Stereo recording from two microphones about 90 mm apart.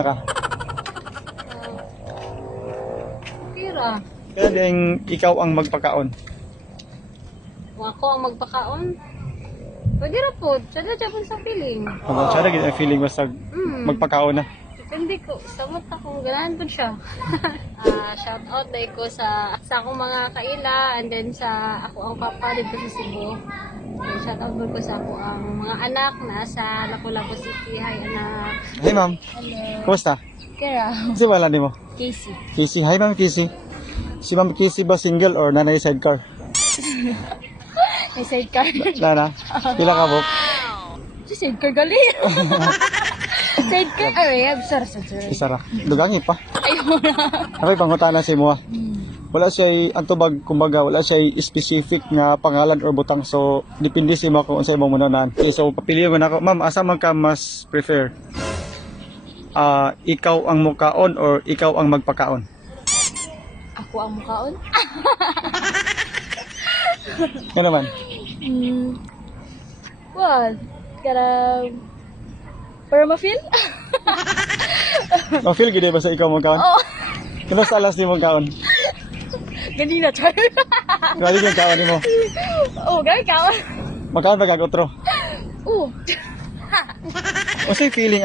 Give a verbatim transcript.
ka? Kira. Kaya din ikaw ang magpakaon. Ako ang magpakaon? Pwede ra po. Sada dyan sa feeling. Oo, sada gid ang feeling basta mm. magpakaon na. Hindi ko. Samot ako. Ganahan po siya. uh, shout out dahil ko sa sa akong mga kaila and then sa ako ang papa dito sa Cebu. So, shout out ko sa ako ang mga anak na sa Lapu-Lapu City. Hi anak. Hi ma'am. Hello. Kumusta? Kira. Si wala ni mo? Casey. Casey. Hi ma'am Casey. Si ma'am Casey ba single or nanay sidecar? May sidecar. Nana? Pila ka buk? Si sidecar gali. Sidecar. Ay, absar sa sir. Isara. Dugangi pa. Ayaw na. Ako'y pangutana si mo. Wala siya antubag, kumbaga, wala siya specific na pangalan or butang. So, depende si mo kung sa imong munanan. Okay, so, papiliin mo na ako. Ma'am, asa man ka mas prefer? Uh, ikaw ang mukaon or ikaw ang magpakaon? Ako ang mukaon? Yan naman? Hmm. What? Karang... Para ma-feel? Ma-feel gede ba sa ikaw mong kaon? Oo. Kano sa alas ni mong kaon? Ganina, char. Gani yung kaon ni mo? Oo, gani kaon. Magkaon ba gag-otro? Oo. What's yung feeling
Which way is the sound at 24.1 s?
35° left (ahead or behind).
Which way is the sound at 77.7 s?
80° left.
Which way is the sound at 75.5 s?
55° left (ahead or behind).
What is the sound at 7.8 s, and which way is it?
A woman's voice, 40° left (ahead or behind).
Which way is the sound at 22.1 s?
35° left (ahead or behind).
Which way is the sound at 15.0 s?
30° left (ahead or behind).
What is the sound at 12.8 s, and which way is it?
Speech, 90° left.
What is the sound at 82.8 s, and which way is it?
Speech, 35° left (ahead or behind).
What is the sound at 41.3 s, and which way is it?
A woman's voice, 40° left (ahead or behind).